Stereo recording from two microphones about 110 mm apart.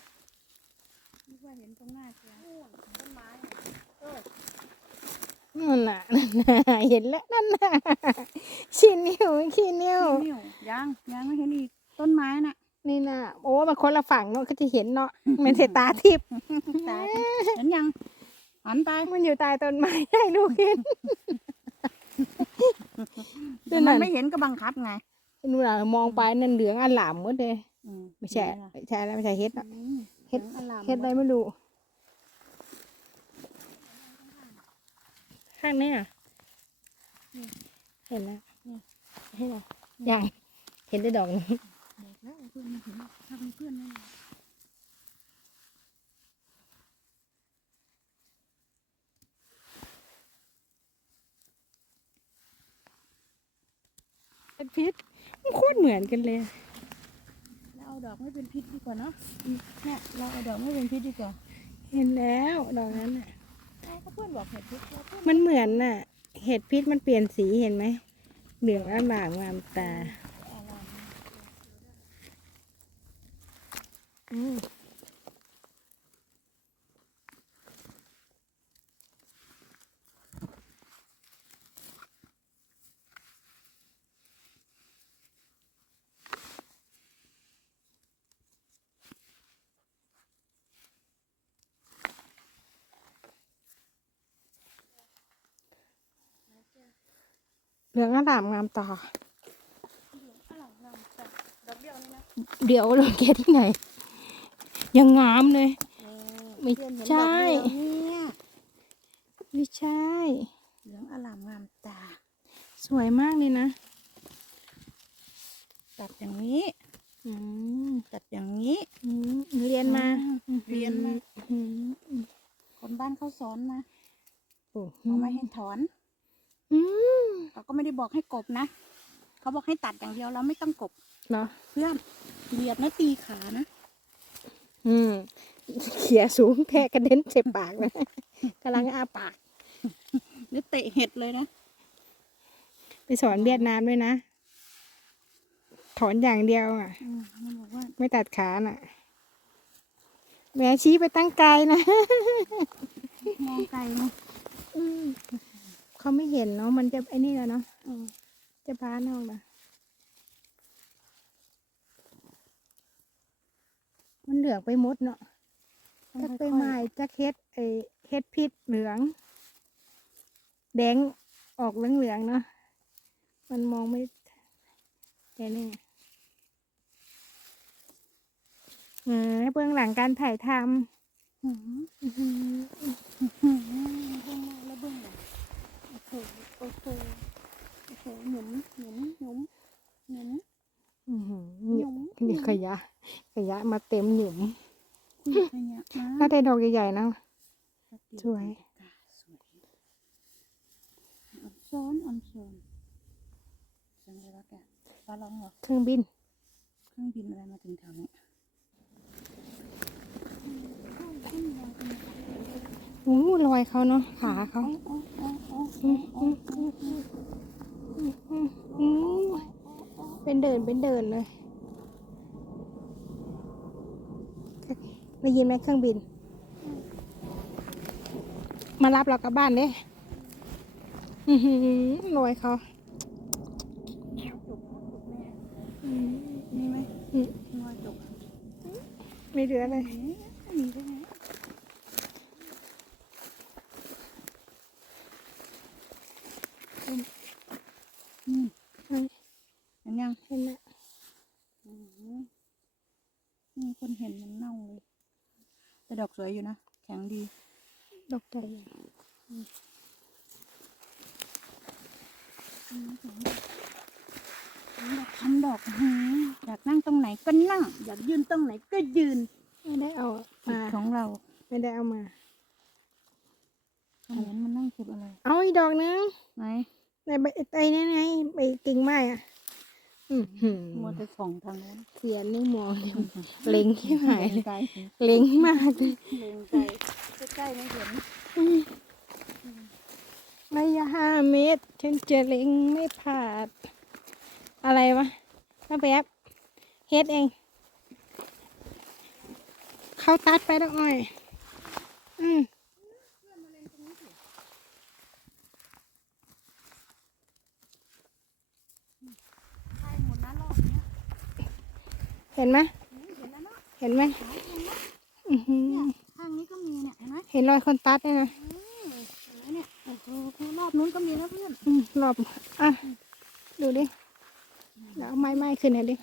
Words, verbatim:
นึกว่าเห็นตรงหน้าแกต้นไม้เออนั่นน่ะนั่นน่ะเห็นแล้วนั่นน่ะขี้นิ้วขี้นิ้วยังยังไม่เห็นอีกต้นไม้น่ะนี่น่ะโอ้มันคนละฝั่งเนาะก็จะเห็นเนาะมันเสตาทิพย์ตาเห็นยังหันไปมันอยู่ใต้ต้นไม้ให้ลูกเห็นมันไม่เห็นก็บังคับไงนู่นน่ะมองไปนั่นเหลืองอลามหมดเลยไม่ใช่ไม่ใช่แล้วไม่ใช่เฮ็ดอ่ะเฮ็ดเฮ็ดอะไรไม่รู้ข้างนี้อ่ะเห็นแล้วเห็นไหมยังเห็นได้ดอกนี้แล้วเพื่อนเห็นถ้าเป็นเพื่อนนั่นเป็นพิษมันโคตรเหมือนกันเลยเราเอาดอกไม่เป็นพิษดีกว่าเนาะเนี่ยเราเอาดอกไม่เป็นพิษดีกว่าเห็นแล้วดอกนั้นน่ะเพื่อนบอกเห็ดพิษมันเหมือนน่ะเห็ดพิษมันเปลี่ยนสีเห็นไหมเหลืองอร่ามงามตาอืมเหลืองอร่ามงามตาเดี๋ยวเราแกที่ไหนยังงามเลยไม่ใช่ไม่ใช่เหลืองอร่ามงามตาสวยมากเลยนะตัดอย่างนี้ตัดอย่างนี้เรียนมาเรียนมาคนบ้านเขาสอนมาเขาไม่ให้ถอนเขาก็ไม่ได้บอกให้กบนะเขาบอกให้ตัดอย่างเดียวแล้วไม่ต้องกบเนาะเพื่อนเหยียดนะตีขานะอืมเขี่ยสูงแทะกระเด็นเจ็บปากนะกำลังอ้าปากนี่เตะเห็ดเลยนะไปสอนเวียดนามด้วยนะถอนอย่างเดียวอ่ะไม่ตัดขาน่ะแม่ชี้ไปตั้งไกลนะมองไกลนะเขาไม่เห็นเนาะมันจะไอ้นี่แล้วเนาะจะบ้านออกนะ มันเหลืองไปหมดเนาะจักไปไม้จักเฮ็ดไอเฮ็ดพิษเหลืองแดงออกเหลืองๆเนาะมันมองไม่แต่นี่เออเบื้องหลังการถ่ายทำอืมอืมอืมเบื้องหน้าและเบื้องหลังโอ้โหโอ้โหโอ้โหหนุ่มหนุ่มหนุ่มหนุ่มอืมหนุ่มนี่ขยะขยะมาเต็มหนุ่มขยะถ้าได้ดอกใหญ่ๆนะสวยอ่อนซ้อนอ่อนซ้อนจังเลยว่าแกปลาลองเหรอเครื่องบินเครื่องบินอะไรมาถึงแถวนี้โอ้รอยเขาเนาะขาเขาเป็นเดินเป็นเดินเลยได้ยินไหมเครื่องบินมารับเรากลับบ้านเนี่ยรอยเขามีไหมรอยจุกไม่เหลือเลยมีได้ไหมอืมเห็นยังเห็นแล้วมีคนเห็นมันเน่าเลยแต่ดอกสวยอยู่นะแข็งดีดอกใหญ่ทำดอกอยากนั่งตรงไหนก็นั่งอยากยืนตรงไหนก็ยืนไม่ได้เอามาของเราไม่ได้เอามาเห็นมันนั่งเก็บอะไรเอาอีกดอกนึงไหนในใบไตนี่ไงใบกิ่งไม้อ่ะอืมมัวแต่ส่องทางนั้นเสียนี่มองเล็งที่หายเล็งมากเลยเล็งใจใกล้ๆไม่เห็นระยะห้าเมตรฉันจะเล็งไม่พลาดอะไรวะมาแบบเฮ็ดเองเขาตัดไปแล้วอ้อยอืมเห็นไหมเห็นไหมทางนี้ก็มีเนี่ยเห็นไหมเห็นรอยคนตัดเนี่ยนะเนี่ยรอบนู้นก็มีแล้วเพื่อนรอบอ่ะดูดิเดี๋ยวไม้ไม้ขึ้นหน่อยดิ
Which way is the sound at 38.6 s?
80° left.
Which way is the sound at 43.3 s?
10° left (ahead or behind).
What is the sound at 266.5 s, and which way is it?
Speech, 15° left (ahead or behind).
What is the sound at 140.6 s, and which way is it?
Speech, 90° left.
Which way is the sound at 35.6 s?
75° left (ahead or behind).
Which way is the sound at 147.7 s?
80° left.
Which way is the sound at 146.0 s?
60° left (ahead or behind).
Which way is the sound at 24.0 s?
20° left (ahead or behind).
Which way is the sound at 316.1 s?
35° left (ahead or behind).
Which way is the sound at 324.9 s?
50° left (ahead or behind).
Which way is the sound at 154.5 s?
35° right (ahead or behind).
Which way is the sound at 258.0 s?
45° left (ahead or behind).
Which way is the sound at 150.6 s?
25° left (ahead or behind).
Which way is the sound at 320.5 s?
60° left (ahead or behind).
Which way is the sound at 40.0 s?
90° left.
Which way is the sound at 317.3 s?
50° left (ahead or behind).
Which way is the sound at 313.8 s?
60° left (ahead or behind).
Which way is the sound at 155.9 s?
30° left (ahead or behind).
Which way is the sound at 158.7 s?
20° left (ahead or behind).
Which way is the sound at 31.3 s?
25° left (ahead or behind).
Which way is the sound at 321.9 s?
50° left (ahead or behind).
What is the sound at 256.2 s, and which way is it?
Speech, 25° left (ahead or behind).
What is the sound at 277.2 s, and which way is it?
A child's voice, 30° left (ahead or behind).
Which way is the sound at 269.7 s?
45° left (ahead or behind).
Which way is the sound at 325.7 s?
70° left (ahead or behind).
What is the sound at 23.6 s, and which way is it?
Speech, 35° left (ahead or behind).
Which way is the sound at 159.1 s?
30° left (ahead or behind).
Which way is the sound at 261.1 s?
15° right (ahead or behind).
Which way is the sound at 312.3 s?
40° left (ahead or behind).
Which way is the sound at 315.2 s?
55° left (ahead or behind).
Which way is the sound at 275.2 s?
40° left (ahead or behind).